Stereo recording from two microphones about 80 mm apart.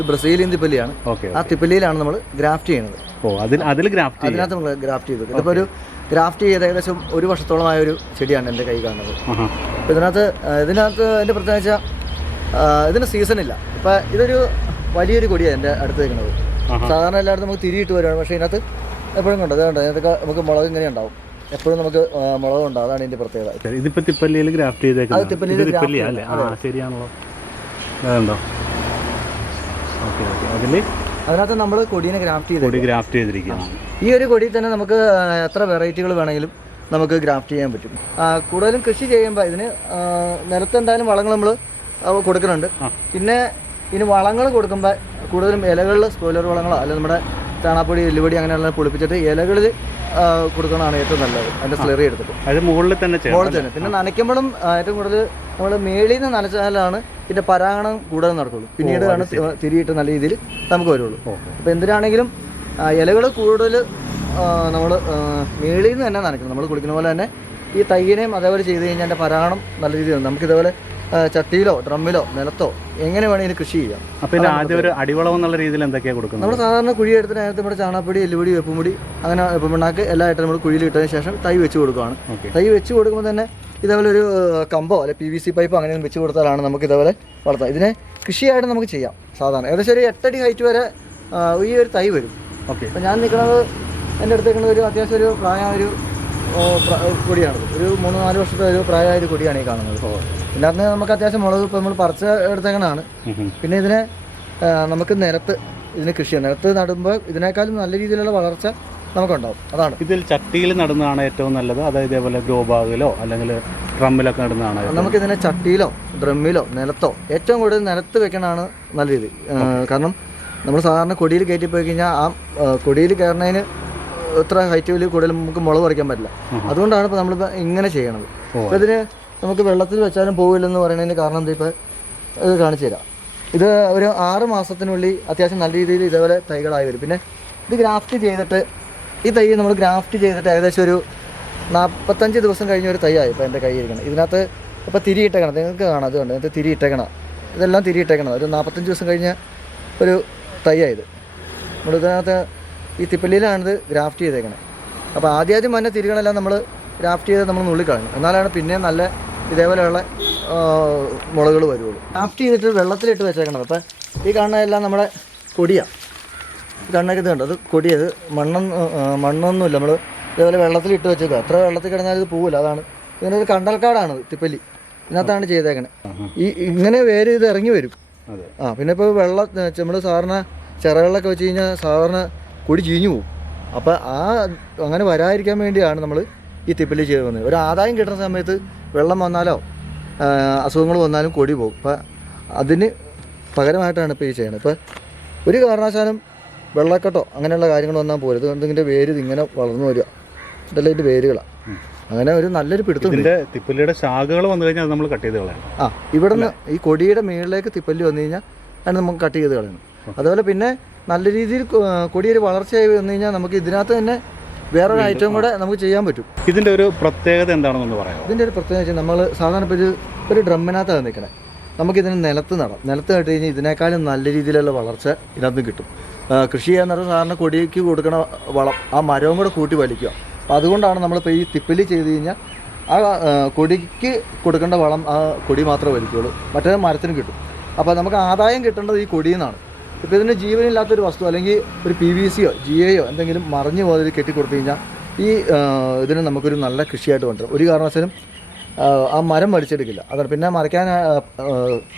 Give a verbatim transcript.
Brazilian തിപ്പല്ലിയാണ്. ആ തിപ്പല്ലിയിലാണ് നമ്മൾ graft ചെയ്യുന്നത്. ഓ അതിൽ അതിൽ ഗ്രാഫ്റ്റ് അതിനകത്ത് നമ്മൾ ഗ്രാഫ്റ്റ് ചെയ്തു. ഇതിപ്പോൾ ഒരു ഗ്രാഫ്റ്റ് ചെയ്ത് ഏകദേശം ഒരു വർഷത്തോളമായ ഒരു ചെടിയാണ് എൻ്റെ കൈ കാണുന്നത്. അപ്പോൾ ഇതിനകത്ത് ഇതിനകത്ത് എൻ്റെ പ്രത്യേകിച്ച ഇതിന് സീസണില്ല. ഇപ്പോൾ ഇതൊരു വലിയൊരു കൊടിയാണ് എൻ്റെ അടുത്ത് നിൽക്കുന്നത്. സാധാരണ എല്ലായിടത്തും നമുക്ക് തിരിയിട്ട് വരുവാണ്, പക്ഷേ ഇതിനകത്ത് എപ്പോഴും കണ്ടത് അതുകൊണ്ട് ഇതിനകത്തൊക്കെ നമുക്ക് മുളക് ഇങ്ങനെ ഉണ്ടാവും, എപ്പോഴും നമുക്ക് മുളക് ഉണ്ടാവും. അതാണ് ഇതിൻ്റെ പ്രത്യേകത. ഇതിപ്പോൾ തിപ്പല്ലിയിൽ ഗ്രാഫ്റ്റ് ചെയ്തേക്കുന്നത്. അത് തിപ്പല്ലിയിൽ ശരിയാണല്ലോ. അതുണ്ടോ? Okay okay. അതിൽ അതിനകത്ത് നമ്മൾ കൊടീനെ ഗ്രാഫ്റ്റ് ചെയ്ത് കൊടി ഗ്രാഫ്റ്റ് ചെയ്തിരിക്കുകയാണ്. ഈ ഒരു കൊടി തന്നെ നമുക്ക് എത്ര വെറൈറ്റികൾ വേണമെങ്കിലും നമുക്ക് ഗ്രാഫ്റ്റ് ചെയ്യാൻ പറ്റും. കൂടുതലും കൃഷി ചെയ്യുമ്പോൾ ഇതിന് നിലത്ത് എന്തായാലും വളങ്ങൾ നമ്മൾ കൊടുക്കുന്നുണ്ട്. പിന്നെ ഇനി വളങ്ങൾ കൊടുക്കുമ്പോൾ കൂടുതലും ഇലകളിൽ സ്പോയിലർ വളങ്ങളോ അല്ലെങ്കിൽ നമ്മുടെ ചാണാപ്പൊടി എല്ലുപൊടി അങ്ങനെയുള്ള പൊളിപ്പിച്ചിട്ട് ഇലകളിൽ കൊടുക്കണതാണ് ഏറ്റവും നല്ലത്. അതിൻ്റെ സ്ലറി എടുത്തിട്ട് അത് മുകളിൽ തന്നെ മുകളിൽ തന്നെ. പിന്നെ നനയ്ക്കുമ്പോഴും ഏറ്റവും കൂടുതൽ നമ്മൾ മേളിൽ നിന്ന് നനച്ചാലാണ് ഇതിൻ്റെ പരാഗണം കൂടുതൽ നടക്കുള്ളൂ. പിന്നീടാണ് തിരിയിട്ട് നല്ല രീതിയിൽ നമുക്ക് വരുള്ളൂ. അപ്പോൾ എന്തിനാണെങ്കിലും ഇലകൾ കൂടുതൽ നമ്മൾ മേളിൽ നിന്ന് തന്നെ നനയ്ക്കണം. നമ്മൾ കുളിക്കുന്ന പോലെ തന്നെ ഈ തൈയിനെയും അതേപോലെ ചെയ്ത് കഴിഞ്ഞാൽ എൻ്റെ പരാഗണം നല്ല രീതിയിൽ നമുക്കിതേപോലെ ചട്ടിയിലോ ഡ്രമ്മിലോ നിലത്തോ എങ്ങനെ വേണമെങ്കിലും കൃഷി ചെയ്യാം. അപ്പോൾ ആദ്യം ഒരു അടിവളം എന്നുള്ള രീതിയിൽ എന്തൊക്കെയാണ് കൊടുക്കുന്നത്? നമ്മൾ സാധാരണ കുഴി എടുത്തിട്ട് അതിനകത്ത് നമ്മുടെ ചാണാപ്പൊടി എല്ലുപൊടി വെപ്പുംപൊടി അങ്ങനെ വെപ്പുമണ്ണാക്ക് എല്ലായിട്ടും നമ്മൾ കുഴിയിൽ ഇട്ടതിന് ശേഷം തൈ വെച്ച് കൊടുക്കുകയാണ്. തൈ വെച്ച് കൊടുക്കുമ്പോൾ തന്നെ ഇതേപോലെ ഒരു കമ്പോ അല്ലെ പി വി സി പൈപ്പോ അങ്ങനെ വെച്ച് കൊടുത്താലാണ് നമുക്ക് ഇതേപോലെ വളർത്താം. ഇതിനെ കൃഷിയായിട്ട് നമുക്ക് ചെയ്യാം. സാധാരണ ഏകദേശം ഒരു എട്ടടി ഹൈറ്റ് വരെ ഈ ഒരു തൈ വരും. ഓക്കെ. അപ്പോൾ ഞാൻ നിൽക്കുന്നത് എൻ്റെ അടുത്ത് നിൽക്കുന്നത് ഒരു അത്യാവശ്യം ഒരു പ്രായമായ ഒരു കൊടിയാണ്. ഒരു മൂന്ന് നാല് വർഷത്തെ ഒരു പ്രായമായ ഒരു കൊടിയാണ് ഈ കാണുന്നത്. ഇതിനകത്ത് നമുക്ക് അത്യാവശ്യം മുളക് ഇപ്പോൾ നമ്മൾ പറിച്ച് എടുത്തേക്കണതാണ്. പിന്നെ ഇതിനെ നമുക്ക് നിലത്ത് ഇതിന് കൃഷിയാണ്. നിലത്ത് നടുമ്പോൾ ഇതിനേക്കാളും നല്ല രീതിയിലുള്ള വളർച്ച നമുക്കുണ്ടാവും. അതാണ്. ഇതിൽ ചട്ടിയിൽ നടുന്നതാണ് ഏറ്റവും നല്ലത്, അതായത് ഇതേപോലെ ഗ്രോ ബാഗിലോ അല്ലെങ്കിൽ ഡ്രമ്മിലൊക്കെ നടുന്നതാണ്. നമുക്കിതിനെ ചട്ടിയിലോ ഡ്രമ്മിലോ നിലത്തോ ഏറ്റവും കൂടുതൽ നിലത്ത് വെക്കണതാണ് നല്ല രീതി. കാരണം നമ്മൾ സാധാരണ കൊടിയിൽ കയറ്റി പോയി കഴിഞ്ഞാൽ ആ കൊടിയിൽ കയറുന്നതിന് ഇത്ര ഹൈറ്റ് വലിയ കൂടുതൽ നമുക്ക് മുളക് പറിക്കാൻ പറ്റില്ല. അതുകൊണ്ടാണ് ഇപ്പോൾ നമ്മളിപ്പോൾ ഇങ്ങനെ ചെയ്യണത്. അപ്പോൾ ഇതിന് നമുക്ക് വെള്ളത്തിൽ വെച്ചാലും പോവില്ലെന്ന് പറയുന്നതിന് കാരണം എന്താ ഇപ്പോൾ ഇത് കാണിച്ചു തരാം. ഇത് ഒരു ആറ് മാസത്തിനുള്ളിൽ അത്യാവശ്യം നല്ല രീതിയിൽ ഇതേപോലെ തൈകളായി വരും. പിന്നെ ഇത് ഗ്രാഫ്റ്റ് ചെയ്തിട്ട് ഈ തൈ നമ്മൾ ഗ്രാഫ്റ്റ് ചെയ്തിട്ട് ഏകദേശം ഒരു നാൽപ്പത്തഞ്ച് ദിവസം കഴിഞ്ഞ ഒരു തൈയായി ഇപ്പോൾ എൻ്റെ കയ്യിരിക്കണം. ഇതിനകത്ത് ഇപ്പോൾ തിരിയിട്ടേക്കണം, നിങ്ങൾക്ക് കാണാം. അതുകൊണ്ട് ഇതിനകത്ത് തിരിയിട്ടേക്കണം, ഇതെല്ലാം തിരിയിട്ടേക്കണം. ഒരു നാൽപ്പത്തഞ്ച് ദിവസം കഴിഞ്ഞ ഒരു തൈയായത്. നമ്മൾ ഇതിനകത്ത് ഈ തിപ്പല്ലിയിലാണിത് ഗ്രാഫ്റ്റ് ചെയ്തേക്കണേ. അപ്പോൾ ആദ്യം ആദ്യം തന്നെ തിരികളെല്ലാം നമ്മൾ ഗ്രാഫ്റ്റ് ചെയ്ത് നമ്മൾ നുള്ളിക്കളഞ്ഞു. എന്നാലാണ് പിന്നെ നല്ല ഇതേപോലെയുള്ള മുളകൾ വരുള്ളൂ. ഗ്രാഫ്റ്റ് ചെയ്തിട്ട് വെള്ളത്തിലിട്ട് വെച്ചേക്കണം. അപ്പോൾ ഈ കാണുന്നതെല്ലാം നമ്മുടെ കൊടിയാണ്. കണ്ണൊക്കെ ഇത് കണ്ടോ, അത് കൊടിയത് മണ്ണൊന്നും മണ്ണൊന്നുമില്ല. നമ്മൾ ഇതേപോലെ വെള്ളത്തിലിട്ട് വെച്ചേക്കുക. എത്ര വെള്ളത്തിൽ കിടന്നാലും ഇത് പോവില്ല. അതാണ് ഇതിനൊരു കണ്ടൽക്കാടാണ് തിപ്പല്ലി. ഇതിനകത്താണ് ചെയ്തേക്കണേ. ഈ ഇങ്ങനെ വേര് ഇത് ഇറങ്ങി വരും. ആ പിന്നെ ഇപ്പോൾ വെള്ളം നമ്മൾ സാധാരണ ചിറകളിലൊക്കെ വെച്ച് കഴിഞ്ഞാൽ സാധാരണ കൊടി ചീഞ്ഞു പോകും. അപ്പോൾ ആ അങ്ങനെ വരാതിരിക്കാൻ വേണ്ടിയാണ് നമ്മൾ ഈ തിപ്പല്ലി ചെയ്ത് വന്നത്. ഒരു ആദായം കിട്ടുന്ന സമയത്ത് വെള്ളം വന്നാലോ അസുഖങ്ങൾ വന്നാലും കൊടി പോകും. അപ്പം അതിന് പകരമായിട്ടാണ് ഇപ്പോൾ ഈ ചെയ്യുന്നത്. ഇപ്പോൾ ഒരു കാരണവശാലും വെള്ളക്കെട്ടോ അങ്ങനെയുള്ള കാര്യങ്ങൾ വന്നാൽ പോരുത്. ഇതിൻ്റെ വേര് ഇതിങ്ങനെ വളർന്നു വരിക. ഇതെല്ലാം ഇതിൻ്റെ വേരുകളാണ്. അങ്ങനെ ഒരു നല്ലൊരു പിടുത്തം. തിപ്പല്ലിയുടെ ശാഖകൾ വന്നു കഴിഞ്ഞാൽ അത് നമ്മൾ കട്ട് ചെയ്ത് കളയണം. ആ ഇവിടെ നിന്ന് ഈ കൊടിയുടെ മുകളിലേക്ക് തിപ്പല്ലി വന്നു കഴിഞ്ഞാൽ അത് നമുക്ക് കട്ട് ചെയ്ത് കളയണം. അതുപോലെ പിന്നെ നല്ല രീതിയിൽ കൊടിയൊരു വളർച്ചയായി വന്നു കഴിഞ്ഞാൽ നമുക്ക് ഇതിനകത്ത് തന്നെ വേറൊരു ഐറ്റം കൂടെ നമുക്ക് ചെയ്യാൻ പറ്റും. ഇതിൻ്റെ ഒരു പ്രത്യേകത എന്താണെന്ന് പറയാം? ഇതിൻ്റെ ഒരു പ്രത്യേകത വെച്ചാൽ നമ്മൾ സാധാരണ ഇപ്പോൾ ഒരു ഒരു ഡ്രമ്മിനകത്താണ് നിൽക്കണേ. നമുക്കിതിന് നിലത്ത് നടാം. നിലത്ത് നട്ട് കഴിഞ്ഞാൽ ഇതിനേക്കാളും നല്ല രീതിയിലുള്ള വളർച്ച ഇതിനകത്ത് കിട്ടും. കൃഷി ചെയ്യാന്ന് പറഞ്ഞാൽ സാധാരണ കൊടിക്ക് കൊടുക്കണ വളം ആ മരവും കൂടെ കൂട്ടി വലിക്കുക. അപ്പോൾ അതുകൊണ്ടാണ് നമ്മളിപ്പോൾ ഈ തിപ്പല്ലി ചെയ്ത് കഴിഞ്ഞാൽ ആ കൊടിക്ക് കൊടുക്കേണ്ട വളം ആ കൊടി മാത്രമേ വലിക്കുകയുള്ളൂ, മറ്റേ മരത്തിന് കിട്ടും. അപ്പോൾ നമുക്ക് ആദായം കിട്ടേണ്ടത് ഈ കൊടിയിൽ നിന്നാണ്. ഇപ്പോൾ ഇതിന് ജീവനില്ലാത്തൊരു വസ്തു അല്ലെങ്കിൽ ഒരു പി വി സിയോ ജി എയോ എന്തെങ്കിലും മറിഞ്ഞു പോയതിൽ കെട്ടിക്കൊടുത്തു കഴിഞ്ഞാൽ ഈ ഇതിന് നമുക്കൊരു നല്ല കൃഷിയായിട്ട് കൊണ്ടുവരും. ഒരു കാരണവശാലും ആ മരം വലിച്ചെടുക്കില്ല. അതാണ് പിന്നെ മറിക്കാൻ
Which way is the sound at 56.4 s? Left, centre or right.
Centre.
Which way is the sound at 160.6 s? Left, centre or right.
Centre.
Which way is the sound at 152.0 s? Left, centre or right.
Centre.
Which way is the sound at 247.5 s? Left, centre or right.
Right.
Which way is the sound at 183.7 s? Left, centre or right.
Centre.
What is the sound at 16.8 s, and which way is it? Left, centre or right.
Speech, centre.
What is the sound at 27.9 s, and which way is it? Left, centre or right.
Vehicle, left.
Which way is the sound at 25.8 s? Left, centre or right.
Left.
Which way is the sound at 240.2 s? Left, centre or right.
Centre.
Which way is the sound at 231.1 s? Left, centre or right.
Centre.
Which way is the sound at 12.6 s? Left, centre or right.
Centre.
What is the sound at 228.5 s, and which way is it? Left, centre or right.
Speech, left.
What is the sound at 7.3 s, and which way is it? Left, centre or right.
Speech, left.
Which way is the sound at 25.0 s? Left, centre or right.
Right.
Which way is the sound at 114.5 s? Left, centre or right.
Left.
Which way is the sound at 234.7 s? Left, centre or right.
Centre.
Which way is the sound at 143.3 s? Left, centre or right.
Left.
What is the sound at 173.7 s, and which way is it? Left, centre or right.
Speech, centre.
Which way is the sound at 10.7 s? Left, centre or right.
Centre.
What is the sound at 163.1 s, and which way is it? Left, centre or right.
Speech, centre.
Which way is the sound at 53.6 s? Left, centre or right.
Centre.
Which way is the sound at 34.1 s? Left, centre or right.
Centre.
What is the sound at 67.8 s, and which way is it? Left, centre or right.
Speech, centre.